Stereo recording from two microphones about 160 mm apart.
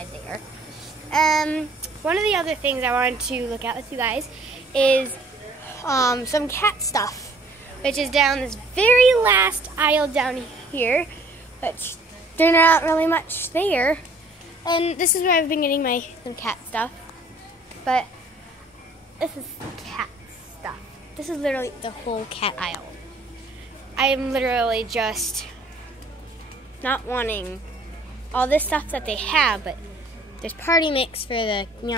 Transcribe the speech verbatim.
there. Um, one of the other things I wanted to look at with you guys is um, some cat stuff, which is down this very last aisle down here, but there's not really much there. And this is where I've been getting my some cat stuff. But this is cat stuff. This is literally the whole cat aisle. I am literally just not wanting all this stuff that they have, but there's party mix for the meow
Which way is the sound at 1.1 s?
5° left (ahead or behind).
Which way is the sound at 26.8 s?
10° left (ahead or behind).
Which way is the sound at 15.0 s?
60° left (ahead or behind).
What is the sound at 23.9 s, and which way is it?
A woman's voice, 5° right (ahead or behind).